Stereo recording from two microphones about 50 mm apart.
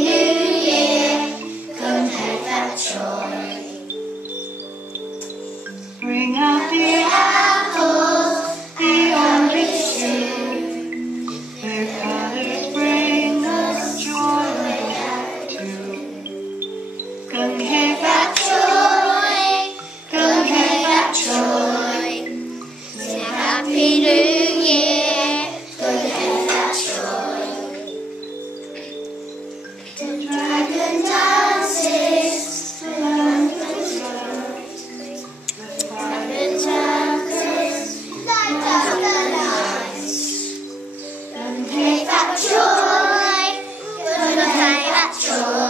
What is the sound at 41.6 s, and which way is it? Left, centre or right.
Child singing, right.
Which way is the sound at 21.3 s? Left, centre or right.
Centre.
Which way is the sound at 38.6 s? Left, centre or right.
Centre.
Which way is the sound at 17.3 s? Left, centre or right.
Right.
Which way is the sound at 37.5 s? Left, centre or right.
Centre.